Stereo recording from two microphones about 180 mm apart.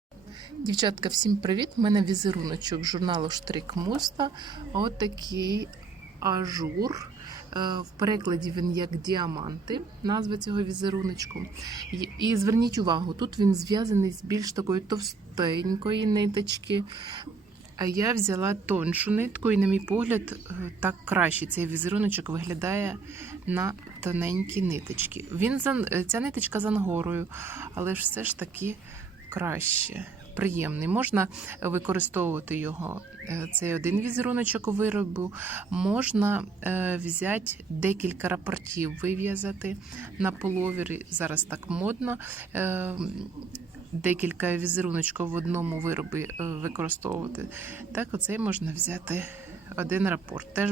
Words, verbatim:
Дівчатка, всім привіт! У мене візеруночок журналу Штрик Муста. Ось такий ажур. В перекладі він як діаманти, назва цього візеруночку. І зверніть увагу, тут він зв'язаний з більш такої товстенької ниточки. А я взяла тоншу нитку і, на мій погляд, так краще цей візеруночок виглядає на тоненькі ниточки. Він, ця ниточка з ангорою, але ж все ж таки краще. Приємний. Можна використовувати його, цей один візеруночок у виробу, можна взяти декілька рапортів, вив'язати на пуловері, зараз так модно, декілька візеруночків в одному виробі використовувати. Так, оцей можна взяти один рапорт. Теж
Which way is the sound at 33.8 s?
10° right (ahead or behind).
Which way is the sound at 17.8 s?
20° right (ahead or behind).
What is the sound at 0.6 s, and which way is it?
Speech, 25° right (ahead or behind).